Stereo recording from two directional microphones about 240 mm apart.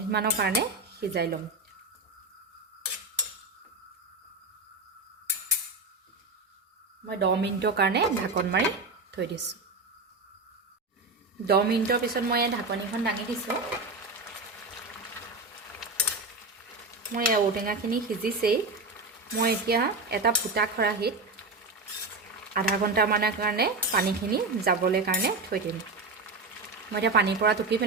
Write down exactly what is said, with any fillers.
ইমানৰ কাৰণে সিজাই ল'ম। মই দহ মিনিটৰ কাৰণে ঢাকন মাৰি থৈ দিছোঁ। দহ মিনিটৰ পিছত মই ঢাকনিখন দাঙি দিছোঁ। মই ঔটেঙাখিনি সিজিছেই। মই এতিয়া এটা ফুটা খৰাহীত আধা ঘণ্টামানৰ কাৰণে পানীখিনি যাবলৈ কাৰণে থৈ দিম। মই এতিয়া পানীৰ পৰা টুকি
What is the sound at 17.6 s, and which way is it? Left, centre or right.
Speech, right.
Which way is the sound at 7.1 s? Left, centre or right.
Right.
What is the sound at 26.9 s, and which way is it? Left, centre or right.
Speech, right.